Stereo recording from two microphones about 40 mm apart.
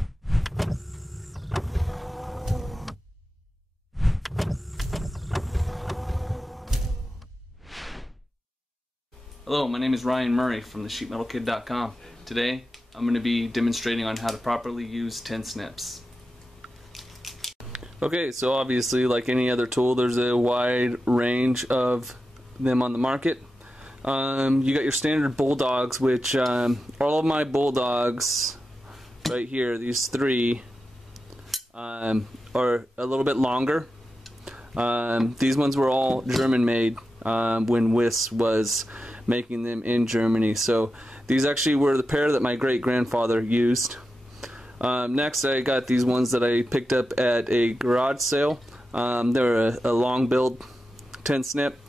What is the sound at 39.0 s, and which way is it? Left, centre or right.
Speech, right.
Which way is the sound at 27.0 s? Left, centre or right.
Centre.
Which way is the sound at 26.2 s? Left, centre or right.
Centre.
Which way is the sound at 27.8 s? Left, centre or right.
Right.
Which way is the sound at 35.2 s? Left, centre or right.
Centre.